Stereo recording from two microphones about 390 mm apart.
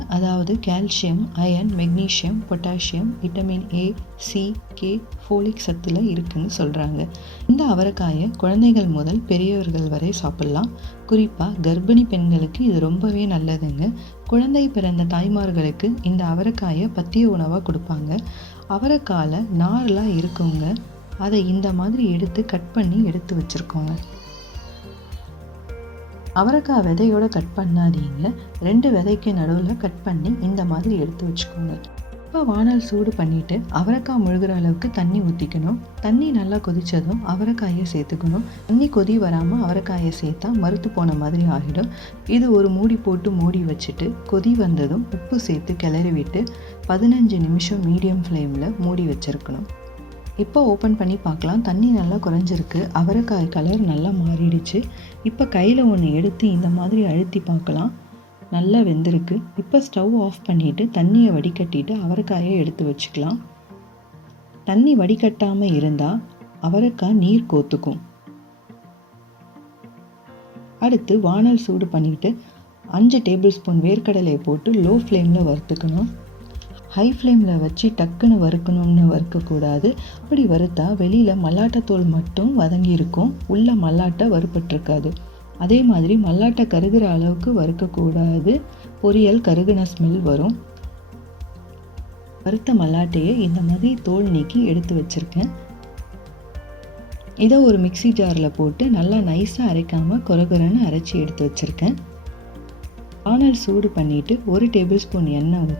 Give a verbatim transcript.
அதாவது calcium, iron, magnesium, potassium, vitamin A, C, K, folic சத்தில் இருக்குதுன்னு சொல்கிறாங்க. இந்த அவரைக்காயை குழந்தைகள் முதல் பெரியவர்கள் வரை சாப்பிட்லாம். குறிப்பாக கர்ப்பிணி பெண்களுக்கு இது ரொம்பவே நல்லதுங்க. குழந்தை பிறந்த தாய்மார்களுக்கு இந்த அவரைக்காயை பத்திய உணவாக கொடுப்பாங்க. அவரைக்காயில் நார்லாம் இருக்குங்க, அதை இந்த மாதிரி எடுத்து கட் பண்ணி எடுத்து வச்சுருக்கோங்க. அவரைக்காய் விதையோடு கட் பண்ணாதீங்க, ரெண்டு விதைக்கு நடுவில் கட் பண்ணி இந்த மாதிரி எடுத்து வச்சுக்கோங்க. இப்போ வானல் சூடு பண்ணிவிட்டு அவரைக்காய் முழுகிற அளவுக்கு தண்ணி ஊற்றிக்கணும். தண்ணி நல்லா கொதித்ததும் அவரைக்காயை சேர்த்துக்கணும். தண்ணி கொதி வராமல் அவரைக்காயை சேர்த்தா மறுத்து போன மாதிரி ஆகிடும். இது ஒரு மூடி போட்டு மூடி வச்சுட்டு கொதி வந்ததும் உப்பு சேர்த்து கிளறி விட்டு பதினஞ்சு நிமிஷம் மீடியம் ஃப்ளேமில் மூடி வச்சுருக்கணும். இப்போ ஓப்பன் பண்ணி பார்க்கலாம். தண்ணி நல்லா குறைஞ்சிருக்கு, அவரைக்காய் கலர் நல்லா மாறிடுச்சு. இப்போ கையில் ஒன்று எடுத்து இந்த மாதிரி அழுத்தி பார்க்கலாம், நல்லா வெந்திருக்கு. இப்போ ஸ்டவ் ஆஃப் பண்ணிவிட்டு தண்ணியை வடிகட்டிட்டு அவரைக்காயை எடுத்து வச்சுக்கலாம். தண்ணி வடிகட்டாமல் இருந்தால் அவரைக்காய் நீர் கோத்துக்கும். அடுத்து வானல் சூடு பண்ணிவிட்டு அஞ்சு டேபிள் ஸ்பூன் வேர்க்கடலை போட்டு லோ ஃப்ளேமில் வறுத்துக்கணும். ஹை ஃப்ளேமில் வச்சு டக்குன்னு வறுக்கணும்னு வறுக்கக்கூடாது. அப்படி வறுத்தா வெளியில் மல்லாட்டைத்தோல் மட்டும் வதங்கியிருக்கும், உள்ள மல்லாட்டை வறுப்பட்டிருக்காது. அதே மாதிரி மல்லாட்டை கருகிற அளவுக்கு வறுக்கக்கூடாது, பொரியல் கருகின ஸ்மெல் வரும். வறுத்த மல்லாட்டையை இந்த மாதிரி தோல் நீக்கி எடுத்து வச்சுருக்கேன். இதை ஒரு மிக்சி ஜாரில் போட்டு நல்லா நைஸாக அரைக்காமல் கொரகொரன்னு அரைச்சி எடுத்து வச்சுருக்கேன். வானல் சூடு பண்ணிவிட்டு ஒரு டேபிள் ஸ்பூன் எண்ணெய்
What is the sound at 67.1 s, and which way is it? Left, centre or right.
Speech, centre.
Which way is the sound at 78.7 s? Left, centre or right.
Left.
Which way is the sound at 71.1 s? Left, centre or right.
Left.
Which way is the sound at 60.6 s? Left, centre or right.
Centre.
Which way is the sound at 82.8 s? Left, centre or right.
Centre.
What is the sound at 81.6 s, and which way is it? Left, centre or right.
A woman's voice, left.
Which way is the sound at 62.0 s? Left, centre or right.
Left.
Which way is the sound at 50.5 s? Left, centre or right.
Left.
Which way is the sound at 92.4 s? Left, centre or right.
Centre.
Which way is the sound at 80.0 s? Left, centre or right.
Centre.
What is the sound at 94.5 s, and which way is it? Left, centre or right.
A woman's voice, left.